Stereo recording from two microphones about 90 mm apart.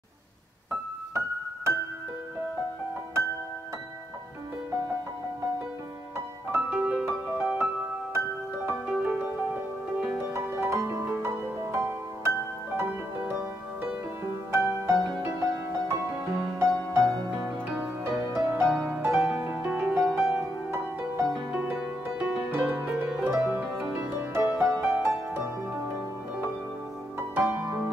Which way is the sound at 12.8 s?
25° right (ahead or behind).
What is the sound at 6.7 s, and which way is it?
Music, 10° right (ahead or behind).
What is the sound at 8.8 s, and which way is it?
Music, 20° right (ahead or behind).